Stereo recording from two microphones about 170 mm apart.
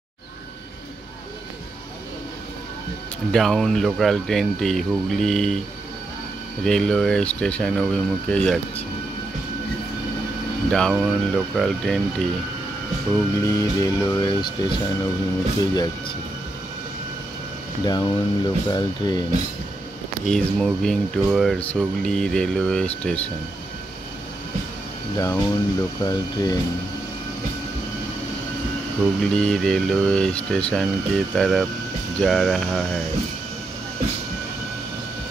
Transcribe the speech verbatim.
Down local ট্রেনটি Hooghly railway station অভিমুখে যাচ্ছে। ডাউন লোকাল ট্রেনটি হুগলি রেলওয়ে স্টেশন অভিমুখে যাচ্ছে। Down local train is moving towards Hooghly railway station. Down local train Hooghly railway station की तरफ जा रहा है।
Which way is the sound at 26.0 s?
20° left (ahead or behind).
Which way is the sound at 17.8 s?
25° left (ahead or behind).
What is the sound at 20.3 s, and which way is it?
Speech, 5° left (ahead or behind).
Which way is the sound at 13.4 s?
20° left (ahead or behind).